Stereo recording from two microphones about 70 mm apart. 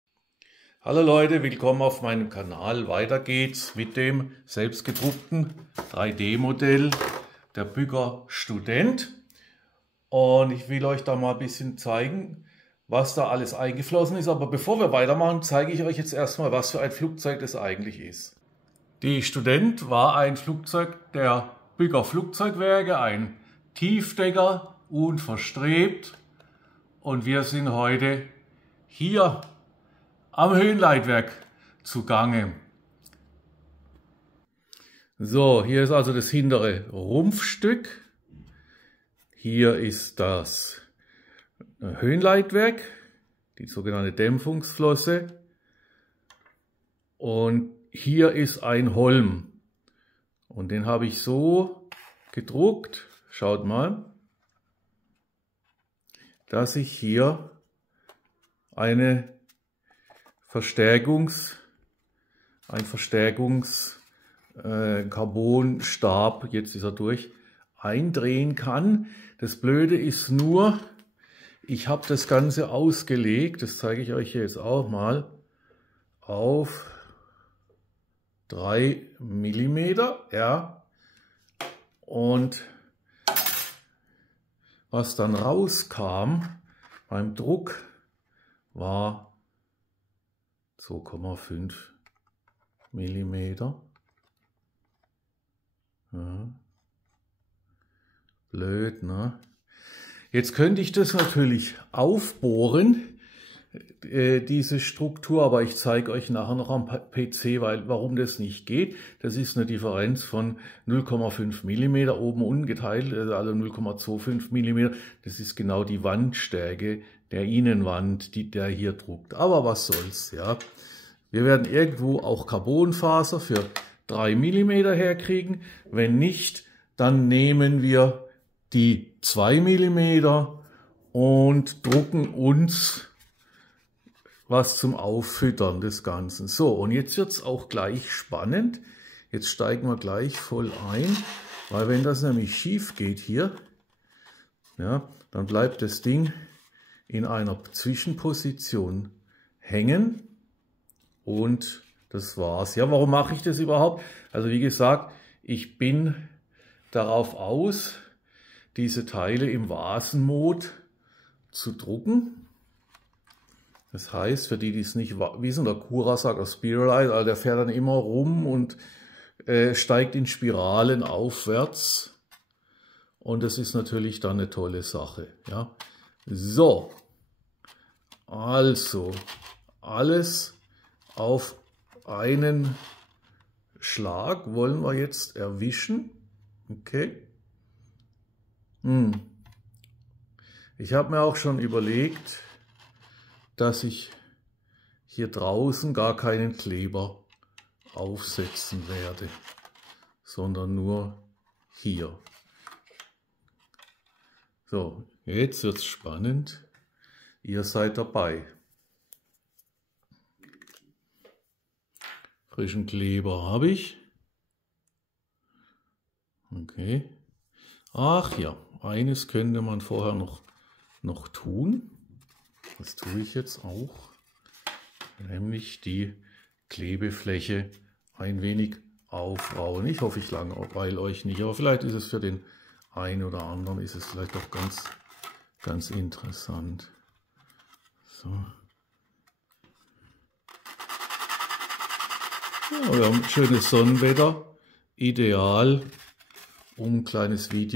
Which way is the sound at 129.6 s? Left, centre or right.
Left.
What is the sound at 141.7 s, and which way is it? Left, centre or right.
Speech, left.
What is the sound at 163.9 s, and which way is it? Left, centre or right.
Speech, left.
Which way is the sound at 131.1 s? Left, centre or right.
Left.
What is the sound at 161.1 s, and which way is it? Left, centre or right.
Speech, left.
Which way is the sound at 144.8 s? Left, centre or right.
Left.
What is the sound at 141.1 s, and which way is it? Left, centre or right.
Speech, centre.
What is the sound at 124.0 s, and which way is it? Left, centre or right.
Speech, centre.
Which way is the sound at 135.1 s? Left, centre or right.
Left.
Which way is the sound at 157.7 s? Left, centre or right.
Centre.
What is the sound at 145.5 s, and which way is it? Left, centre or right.
Speech, left.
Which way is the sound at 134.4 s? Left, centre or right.
Left.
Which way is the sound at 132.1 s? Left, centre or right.
Left.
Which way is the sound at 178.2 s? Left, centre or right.
Left.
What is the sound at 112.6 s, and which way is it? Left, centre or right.
Speech, left.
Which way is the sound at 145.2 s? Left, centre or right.
Left.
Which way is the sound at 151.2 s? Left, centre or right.
Left.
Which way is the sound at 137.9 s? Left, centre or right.
Left.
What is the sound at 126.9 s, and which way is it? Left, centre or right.
Speech, left.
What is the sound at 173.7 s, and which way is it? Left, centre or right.
Speech, left.